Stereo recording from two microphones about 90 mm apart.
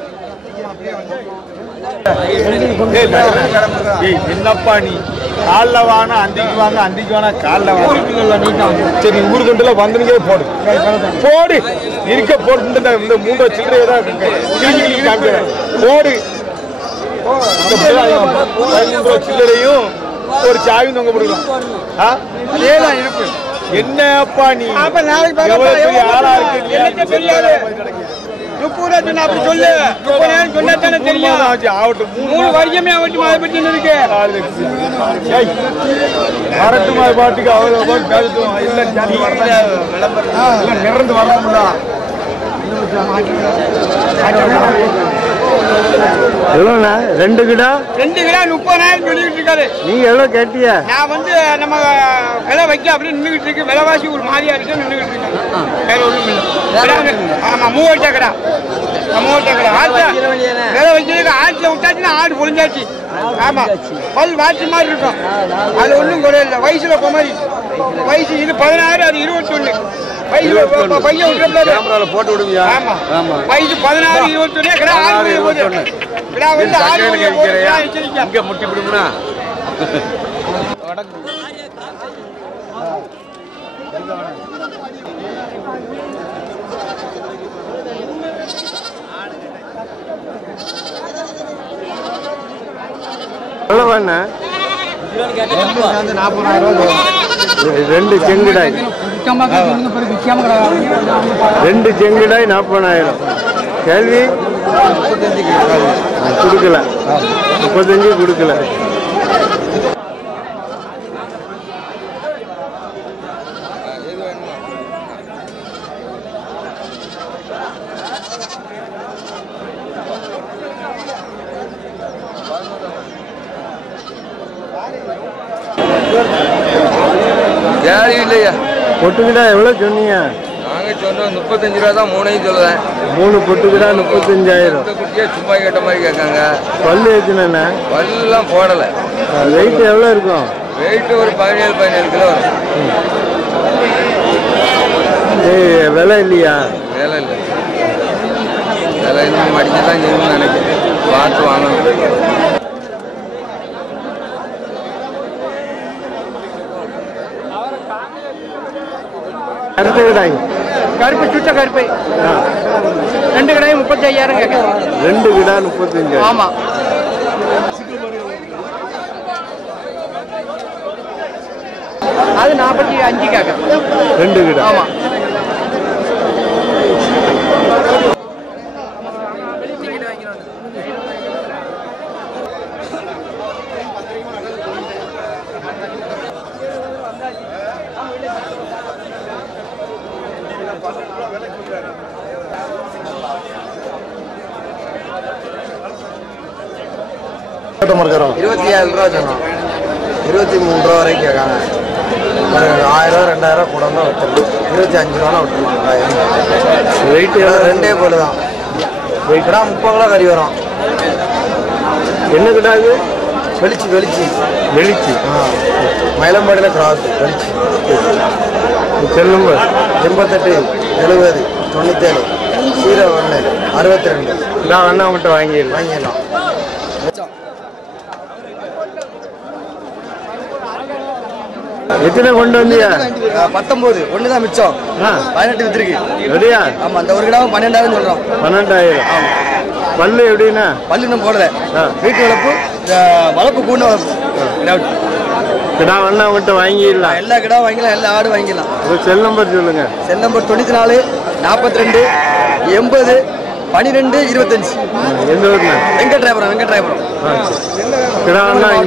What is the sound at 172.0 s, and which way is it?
Chatter, 10° right (ahead or behind).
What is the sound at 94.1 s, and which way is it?
Speech, 10° right (ahead or behind).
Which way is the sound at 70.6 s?
10° right (ahead or behind).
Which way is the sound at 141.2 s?
10° right (ahead or behind).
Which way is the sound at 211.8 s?
10° right (ahead or behind).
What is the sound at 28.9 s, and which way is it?
A man's voice, 5° right (ahead or behind).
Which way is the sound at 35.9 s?
10° right (ahead or behind).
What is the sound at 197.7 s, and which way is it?
Speech, 35° right (ahead or behind).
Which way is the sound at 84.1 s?
15° right (ahead or behind).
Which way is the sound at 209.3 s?
15° right (ahead or behind).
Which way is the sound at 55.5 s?
10° right (ahead or behind).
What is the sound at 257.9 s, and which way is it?
A man's voice, 15° right (ahead or behind).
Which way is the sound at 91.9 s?
10° right (ahead or behind).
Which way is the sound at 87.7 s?
10° right (ahead or behind).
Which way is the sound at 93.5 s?
15° right (ahead or behind).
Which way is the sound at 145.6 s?
20° right (ahead or behind).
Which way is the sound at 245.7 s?
15° right (ahead or behind).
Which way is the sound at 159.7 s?
15° right (ahead or behind).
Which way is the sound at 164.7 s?
10° right (ahead or behind).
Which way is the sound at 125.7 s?
10° right (ahead or behind).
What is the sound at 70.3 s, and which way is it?
Speech, 10° right (ahead or behind).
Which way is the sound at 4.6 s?
20° right (ahead or behind).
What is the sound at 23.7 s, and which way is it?
A man's voice, 15° right (ahead or behind).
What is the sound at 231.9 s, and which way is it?
Speech, 10° right (ahead or behind).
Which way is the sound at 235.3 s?
10° right (ahead or behind).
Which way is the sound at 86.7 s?
10° right (ahead or behind).